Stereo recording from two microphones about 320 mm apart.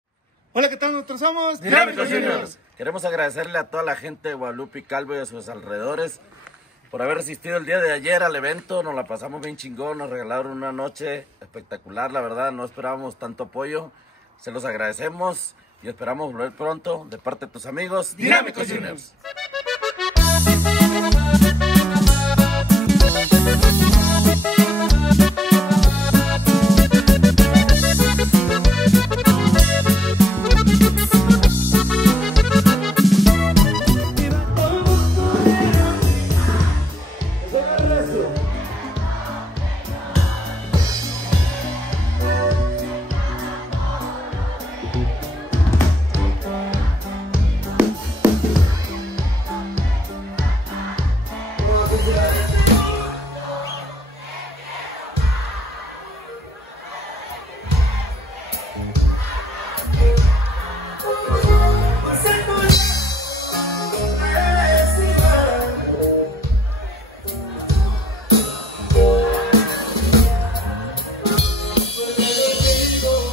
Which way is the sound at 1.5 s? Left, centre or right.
Centre.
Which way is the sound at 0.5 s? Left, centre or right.
Right.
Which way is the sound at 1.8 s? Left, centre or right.
Centre.